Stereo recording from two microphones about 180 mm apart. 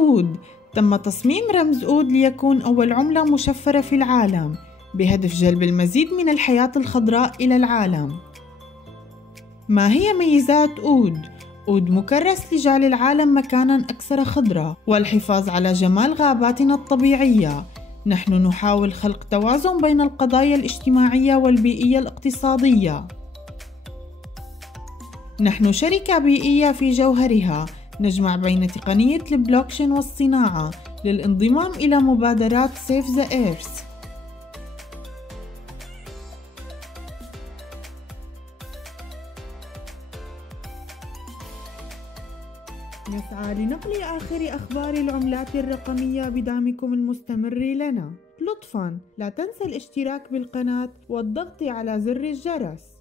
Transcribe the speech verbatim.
أود. تم تصميم رمز أود ليكون أول عملة مشفرة في العالم بهدف جلب المزيد من الحياة الخضراء إلى العالم. ما هي ميزات أود؟ أود مكرس لجعل العالم مكاناً أكثر خضراء والحفاظ على جمال غاباتنا الطبيعية. نحن نحاول خلق توازن بين القضايا الاجتماعية والبيئية الاقتصادية. نحن شركة بيئية في جوهرها، نجمع بين تقنية البلوكشين والصناعة للانضمام إلى مبادرات Save the Earth. نسعى لنقل آخر أخبار العملات الرقمية بدعمكم المستمر لنا. لطفاً لا تنسى الاشتراك بالقناة والضغط على زر الجرس.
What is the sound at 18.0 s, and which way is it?
Speech, 35° left (ahead or behind).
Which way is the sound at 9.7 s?
35° left (ahead or behind).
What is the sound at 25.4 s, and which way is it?
Speech, 35° left (ahead or behind).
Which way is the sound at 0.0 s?
35° left (ahead or behind).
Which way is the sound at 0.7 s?
35° left (ahead or behind).